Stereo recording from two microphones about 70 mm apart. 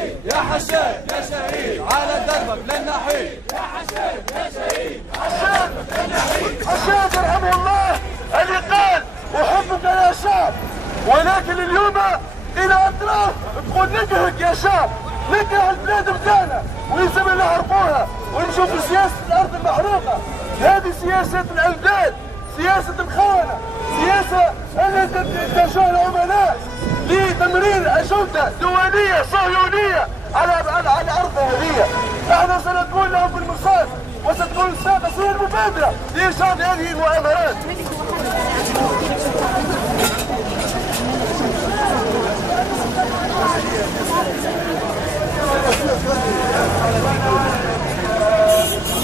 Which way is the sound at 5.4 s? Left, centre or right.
Centre.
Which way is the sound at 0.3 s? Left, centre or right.
Right.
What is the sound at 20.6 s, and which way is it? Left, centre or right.
A man's voice, centre.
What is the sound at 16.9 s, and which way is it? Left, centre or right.
Music, centre.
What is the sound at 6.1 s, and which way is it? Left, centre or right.
Battle cry, left.